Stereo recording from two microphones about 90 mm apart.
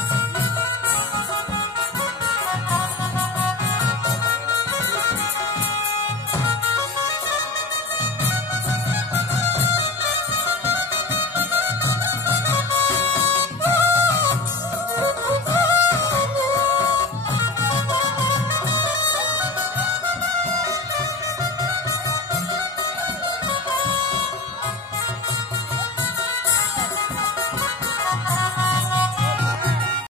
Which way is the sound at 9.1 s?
25° right (ahead or behind).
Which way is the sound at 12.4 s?
25° left (ahead or behind).